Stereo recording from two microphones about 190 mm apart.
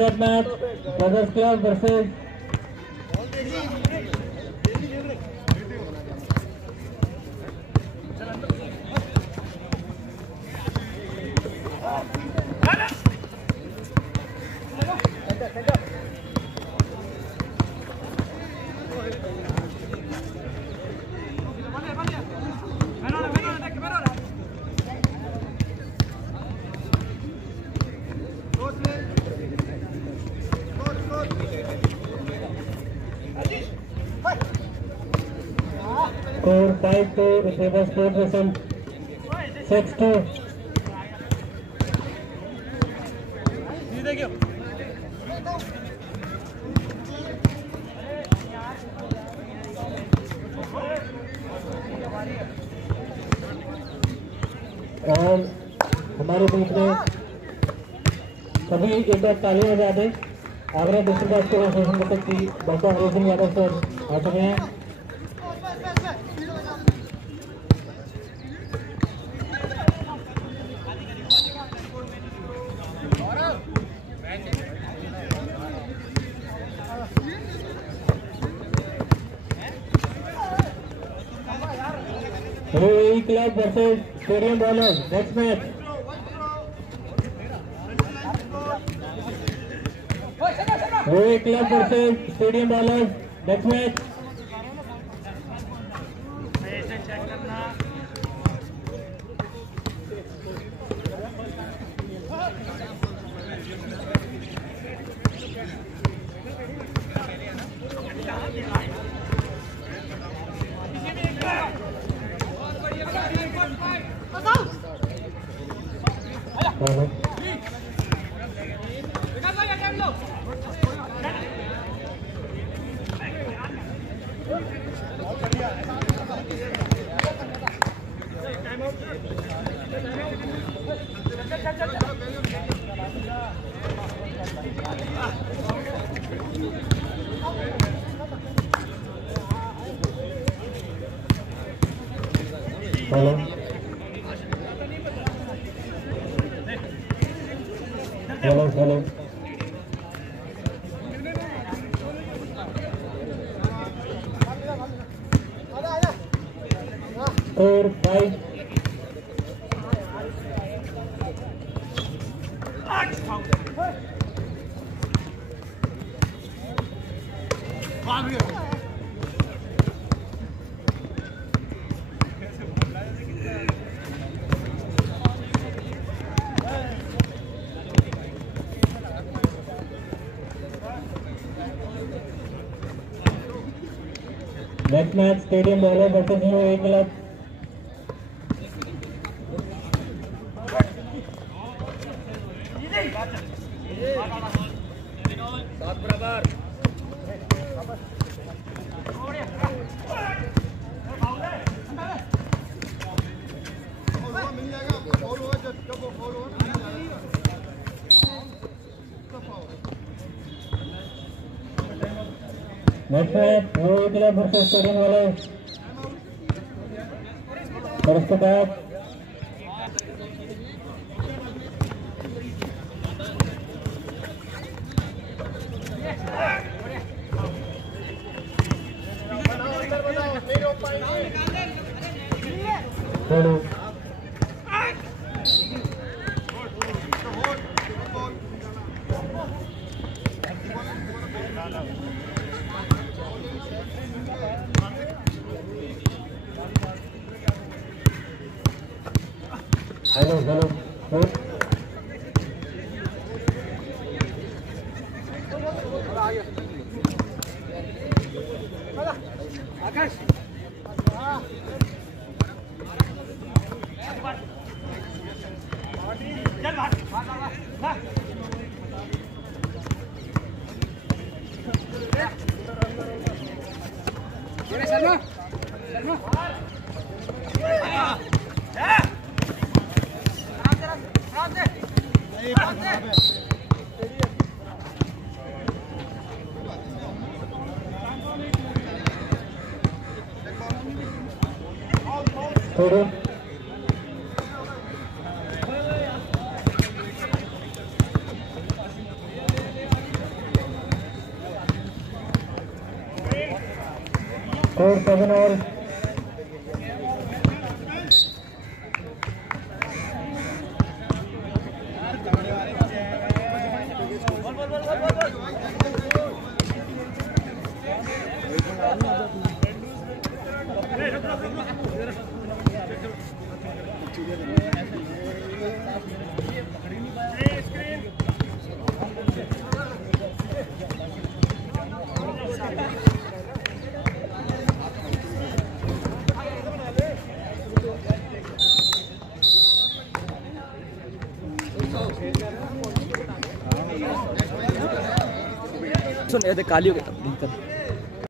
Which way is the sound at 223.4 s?
10° right (ahead or behind).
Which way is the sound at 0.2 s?
30° right (ahead or behind).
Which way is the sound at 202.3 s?
25° right (ahead or behind).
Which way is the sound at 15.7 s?
25° right (ahead or behind).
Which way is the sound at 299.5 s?
25° right (ahead or behind).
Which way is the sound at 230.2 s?
25° left (ahead or behind).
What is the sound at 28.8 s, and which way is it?
Basketball bounce, 20° left (ahead or behind).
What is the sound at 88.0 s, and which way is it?
Chop, 10° right (ahead or behind).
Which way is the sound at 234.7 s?
5° right (ahead or behind).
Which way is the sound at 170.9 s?
20° left (ahead or behind).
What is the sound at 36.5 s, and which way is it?
Speech, 40° right (ahead or behind).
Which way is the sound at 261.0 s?
20° left (ahead or behind).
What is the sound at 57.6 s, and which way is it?
Basketball bounce, 50° right (ahead or behind).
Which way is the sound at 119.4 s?
30° left (ahead or behind).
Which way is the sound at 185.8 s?
35° right (ahead or behind).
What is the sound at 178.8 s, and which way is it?
Basketball bounce, 10° right (ahead or behind).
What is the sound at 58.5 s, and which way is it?
A man's voice, 30° right (ahead or behind).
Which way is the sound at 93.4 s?
30° right (ahead or behind).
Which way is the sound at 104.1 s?
10° left (ahead or behind).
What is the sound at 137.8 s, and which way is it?
Basketball bounce, 35° right (ahead or behind).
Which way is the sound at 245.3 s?
30° right (ahead or behind).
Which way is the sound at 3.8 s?
35° left (ahead or behind).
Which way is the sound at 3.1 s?
35° left (ahead or behind).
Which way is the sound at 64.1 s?
30° right (ahead or behind).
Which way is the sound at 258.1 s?
10° left (ahead or behind).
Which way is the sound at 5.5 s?
15° right (ahead or behind).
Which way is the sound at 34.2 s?
15° right (ahead or behind).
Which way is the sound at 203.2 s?
25° right (ahead or behind).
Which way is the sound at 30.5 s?
10° left (ahead or behind).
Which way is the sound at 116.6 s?
30° right (ahead or behind).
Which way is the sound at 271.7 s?
40° left (ahead or behind).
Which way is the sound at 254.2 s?
5° left (ahead or behind).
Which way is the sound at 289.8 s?
30° left (ahead or behind).